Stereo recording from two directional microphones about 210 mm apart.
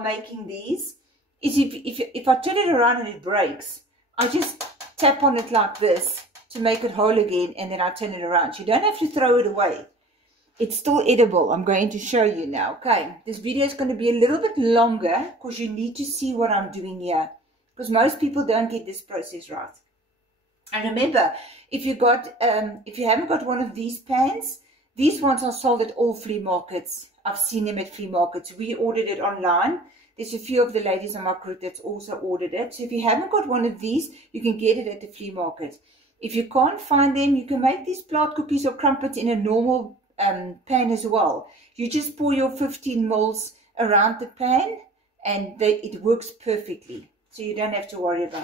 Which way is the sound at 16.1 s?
30° right (ahead or behind).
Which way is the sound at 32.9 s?
30° right (ahead or behind).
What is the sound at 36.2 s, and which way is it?
A woman's voice, 30° right (ahead or behind).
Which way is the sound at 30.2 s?
30° right (ahead or behind).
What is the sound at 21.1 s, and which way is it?
Speech, 30° right (ahead or behind).